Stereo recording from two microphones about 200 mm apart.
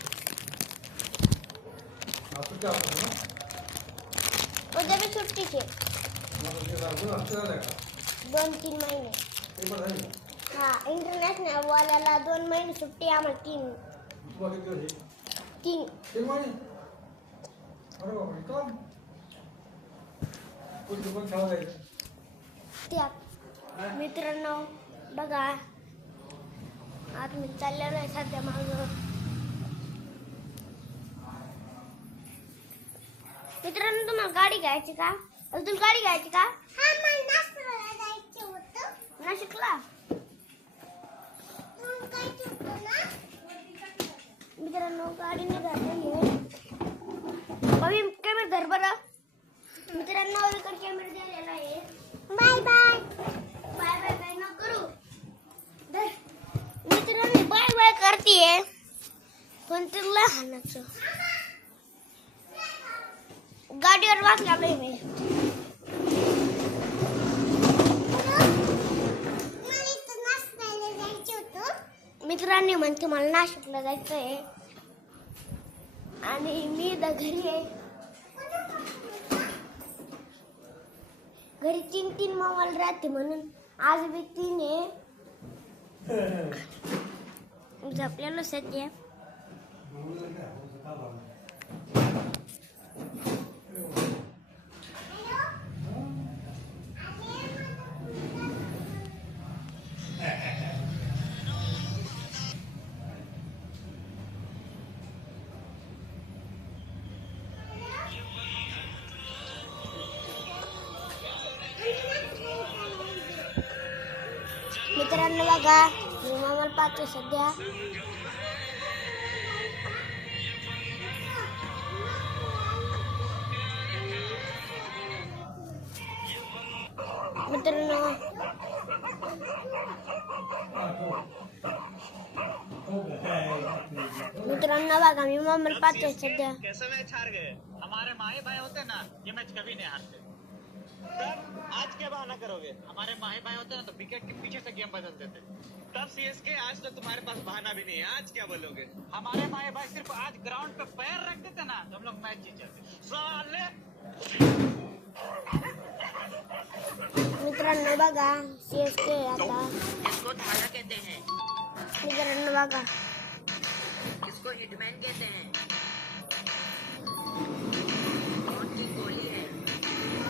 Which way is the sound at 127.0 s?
25° right (ahead or behind).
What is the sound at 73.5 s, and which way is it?
A child's voice, 5° left (ahead or behind).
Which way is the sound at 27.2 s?
Centre (ahead or behind).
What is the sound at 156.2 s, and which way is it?
Dog, 20° right (ahead or behind).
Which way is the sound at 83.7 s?
10° right (ahead or behind).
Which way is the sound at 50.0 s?
15° left (ahead or behind).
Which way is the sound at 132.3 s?
25° right (ahead or behind).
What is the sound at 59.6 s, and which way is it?
A child's voice, 5° left (ahead or behind).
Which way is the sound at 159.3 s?
20° left (ahead or behind).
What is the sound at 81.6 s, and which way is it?
A child's voice, 20° right (ahead or behind).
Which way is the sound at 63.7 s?
10° left (ahead or behind).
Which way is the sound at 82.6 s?
30° right (ahead or behind).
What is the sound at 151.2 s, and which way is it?
Dog, 20° right (ahead or behind).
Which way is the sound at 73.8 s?
5° right (ahead or behind).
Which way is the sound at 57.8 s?
Centre (ahead or behind).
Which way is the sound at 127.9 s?
25° right (ahead or behind).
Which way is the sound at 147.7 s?
20° right (ahead or behind).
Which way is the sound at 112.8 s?
15° left (ahead or behind).